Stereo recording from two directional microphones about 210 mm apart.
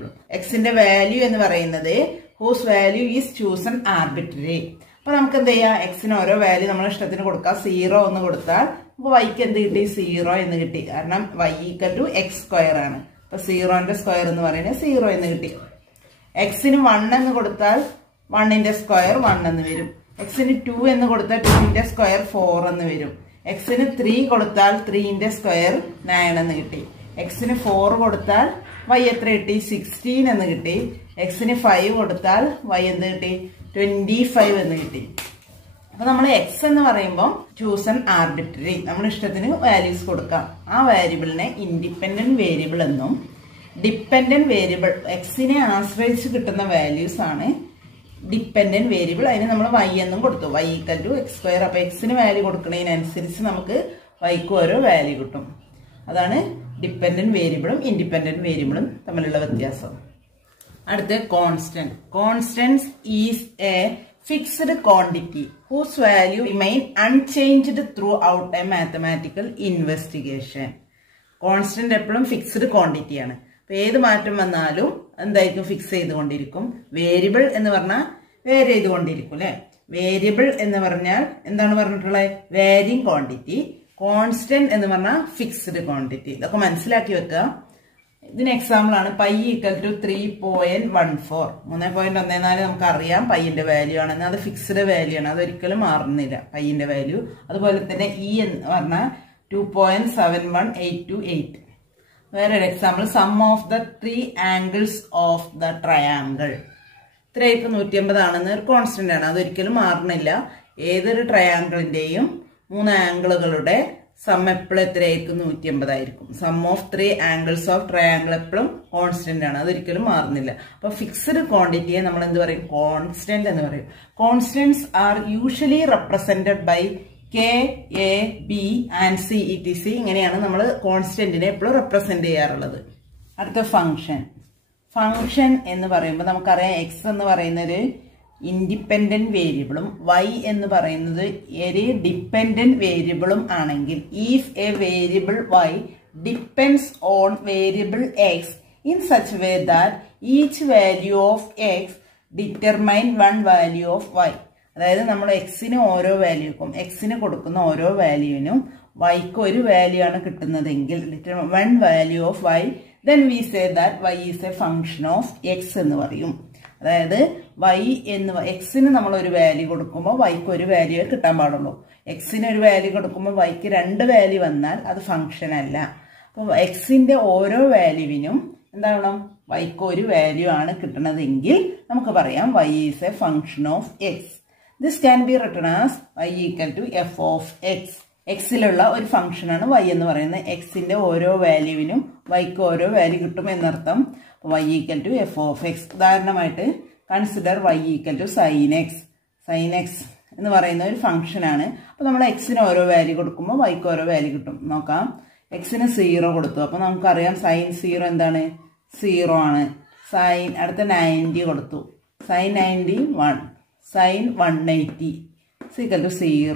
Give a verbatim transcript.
എക്സിന്റെ വാല്യൂ എന്ന് പറയുന്നത് whose value is chosen arbitrary. അപ്പൊ നമുക്ക് എന്ത് ചെയ്യാം, എക്സിന് ഓരോ വാല്യൂ നമ്മൾ ഇഷ്ടത്തിന് കൊടുക്കാം. സീറോ എന്ന് കൊടുത്താൽ നമുക്ക് വൈക്ക് എന്ത് കിട്ടി, സീറോ എന്ന് കിട്ടി. കാരണം Y equal to X square ആണ്. അപ്പൊ സീറോന്റെ സ്ക്വയർ എന്ന് പറയുന്നത് സീറോ എന്ന് കിട്ടി. എക്സിന് വൺ എന്ന് കൊടുത്താൽ വണ്ണിന്റെ സ്ക്വയർ വൺ എന്ന് വരും. എക്സിന് ടു എന്ന് കൊടുത്താൽ ടുവിന്റെ സ്ക്വയർ ഫോർ എന്ന് വരും. എക്സിന് ത്രീ കൊടുത്താൽ ത്രീന്റെ സ്ക്വയർ നയൻ എന്ന് കിട്ടി. എക്സിന് ഫോർ കൊടുത്താൽ വൈ എത്ര കിട്ടി, സിക്സ്റ്റീൻ എന്ന് കിട്ടി. എക്സിന് ഫൈവ് കൊടുത്താൽ വൈ എന്ത് കിട്ടി, ട്വന്റി ഫൈവ് എന്ന് കിട്ടി. അപ്പൊ നമ്മൾ എക്സ് എന്ന് പറയുമ്പോൾ ചൂസൺ ആർബിട്രറി, നമ്മൾ ഇഷ്ടത്തിന് വാല്യൂസ് കൊടുക്കാം. ആ വേരിയബിളിനെ ഇൻഡിപെൻഡന്റ് വേരിയബിൾ എന്നും ഡിപ്പെൻഡന്റ് വേരിയബിൾ എക്സിനെ ആശ്രയിച്ച് കിട്ടുന്ന വാല്യൂസ് ആണ് ഡിപ്പെൻഡന്റ് വേരിയബിൾ. അതിന് നമ്മൾ വൈ എന്നും കൊടുത്തു, Y equal to X square. അപ്പൊ എക്സിന് വാല്യൂ കൊടുക്കുന്നതിനനുസരിച്ച് നമുക്ക് വൈക്ക് ഓരോ വാല്യൂ കിട്ടും. അതാണ് ഡിപ്പെൻഡന്റ് വേരിയബിളും ഇൻഡിപെൻഡന്റ് വേരിയബിളും തമ്മിലുള്ള വ്യത്യാസം. അടുത്ത constant. Constant is A fixed quantity whose value remain unchanged through out A mathematical investigation. Constant എപ്പോഴും ഫിക്സ്ഡ് ക്വാണ്ടിറ്റി ആണ്. അപ്പൊ ഏത് മാറ്റം വന്നാലും എന്തായിരിക്കും, ഫിക്സ് ചെയ്തുകൊണ്ടിരിക്കും. വേരിയബിൾ എന്ന് പറഞ്ഞാൽ വേരി ചെയ്തുകൊണ്ടിരിക്കും അല്ലെ. വേരിയബിൾ എന്ന് പറഞ്ഞാൽ എന്താണ് പറഞ്ഞിട്ടുള്ളത്, വേരിങ് ക്വാണ്ടിറ്റി. കോൺസ്റ്റന്റ് എന്ന് പറഞ്ഞാൽ ഫിക്സ്ഡ് ക്വാണ്ടിറ്റി. ഇതൊക്കെ മനസ്സിലാക്കി വെക്കുക. ഇതിന് എക്സാമ്പിൾ ആണ് pi equal to three point one four. മൂന്ന് പോയിന്റ് ഒന്നേ നാല് നമുക്ക് അറിയാം പൈന്റെ വാല്യൂ ആണെന്ന്. അത് ഫിക്സ്ഡ് വാല്യൂ ആണ്, അതൊരിക്കലും മാറുന്നില്ല പൈന്റെ വാല്യൂ. അതുപോലെ തന്നെ ഇ എന്ന് പറഞ്ഞാൽ two point seven one eight to eight. വേറൊരു example, some of the three angles of the triangle. ഇത്രയൊക്കെ നൂറ്റി അമ്പത് ആണെന്ന് ഒരു കോൺസ്റ്റന്റ് ആണ്, അതൊരിക്കലും മാറുന്നില്ല. ഏതൊരു ട്രയാങ്കിളിന്റെയും മൂന്ന് ആംഗിളുകളുടെ സം എപ്പോഴും എത്രയായിരിക്കും, നൂറ്റി അമ്പതായിരിക്കും. Some of three angles of triangle എപ്പോഴും കോൺസ്റ്റന്റ് ആണ്, അതൊരിക്കലും മാറുന്നില്ല. അപ്പൊ ഫിക്സ്ഡ് ക്വാണ്ടിറ്റിയെ നമ്മൾ എന്ത് പറയും, കോൺസ്റ്റന്റ് എന്ന് പറയും. Constants are usually represented by K, A, B and C E T C. ഇങ്ങനെയാണ് നമ്മൾ കോൺസ്റ്റന്റിനെ എപ്പോഴും റെപ്രസെന്റ് ചെയ്യാറുള്ളത്. അടുത്ത ഫംഗ്ഷൻ. ഫംഗ്ഷൻ എന്ന് പറയുമ്പോൾ നമുക്കറിയാം എക്സ് എന്ന് പറയുന്നത് ഇൻഡിപെൻഡന്റ് വേരിയബിളും വൈ എന്ന് പറയുന്നത് ഒരു ഡിപ്പെൻഡന്റ് വേരിയബിളും ആണെങ്കിൽ, if A variable Y depends on variable X in such way that each value of X determine one value of Y. അതായത് നമ്മൾ എക്സിന് ഓരോ വാല്യൂക്കും എക്സിന് കൊടുക്കുന്ന ഓരോ വാല്യൂവിനും വൈക്ക് ഒരു വാല്യൂ ആണ് കിട്ടുന്നതെങ്കിൽ one value of Y, then we say that y is a function of x എന്ന് പറയും. അതായത് y എന്ന് എക്സിന് നമ്മൾ ഒരു വാല്യൂ കൊടുക്കുമ്പോൾ വൈക്ക് ഒരു വാല്യൂ കിട്ടാൻ പാടുള്ളൂ. എക്സിന് ഒരു വാല്യൂ കൊടുക്കുമ്പോൾ വൈക്ക് രണ്ട് വാല്യൂ വന്നാൽ അത് ഫംഗ്ഷൻ അല്ല. അപ്പോൾ എക്സിന്റെ ഓരോ വാല്യൂവിനും എന്താവണം, വൈക്ക് ഒരു വാല്യൂ ആണ് കിട്ടുന്നതെങ്കിൽ നമുക്ക് പറയാം y is a function of x. This can be written as y equal to f of x. എക്സിലുള്ള ഒരു ഫംഗ്ഷനാണ് വൈ എന്ന് പറയുന്നത്. എക്സിന്റെ ഓരോ വാല്യൂവിനും വൈക്ക് ഓരോ വാല്യൂ കിട്ടും എന്നർത്ഥം. Y equal to F of X. ഉദാഹരണമായിട്ട് consider Y equal to sign X. Sign X എന്ന് പറയുന്ന ഒരു ഫംഗ്ഷനാണ്. അപ്പോൾ നമ്മൾ എക്സിന് ഓരോ വാല്യൂ കൊടുക്കുമ്പോൾ വൈക്ക് ഓരോ വാല്യൂ കിട്ടും. നോക്കാം, എക്സിന് സീറോ കൊടുത്തു. അപ്പോൾ നമുക്കറിയാം സൈൻ സീറോ എന്താണ്, സീറോ ആണ്. സൈൻ അടുത്ത നയൻറ്റി കൊടുത്തു, sine ninety one, sign one eighty equal to zero.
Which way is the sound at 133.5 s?
35° left (ahead or behind).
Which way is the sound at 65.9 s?
45° left (ahead or behind).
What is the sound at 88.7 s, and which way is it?
Speech, 45° left (ahead or behind).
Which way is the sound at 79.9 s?
45° left (ahead or behind).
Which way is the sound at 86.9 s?
45° left (ahead or behind).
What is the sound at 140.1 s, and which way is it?
A woman's voice, 45° left (ahead or behind).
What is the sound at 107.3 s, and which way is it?
Speech, 50° left (ahead or behind).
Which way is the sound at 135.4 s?
35° left (ahead or behind).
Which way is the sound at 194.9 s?
40° left (ahead or behind).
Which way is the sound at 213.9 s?
40° left (ahead or behind).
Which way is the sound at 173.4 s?
40° left (ahead or behind).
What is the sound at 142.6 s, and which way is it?
Speech, 40° left (ahead or behind).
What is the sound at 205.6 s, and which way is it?
Speech, 40° left (ahead or behind).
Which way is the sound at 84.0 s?
45° left (ahead or behind).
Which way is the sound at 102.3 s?
45° left (ahead or behind).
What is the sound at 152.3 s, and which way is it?
A woman's voice, 40° left (ahead or behind).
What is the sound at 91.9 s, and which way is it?
Speech, 45° left (ahead or behind).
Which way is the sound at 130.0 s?
45° left (ahead or behind).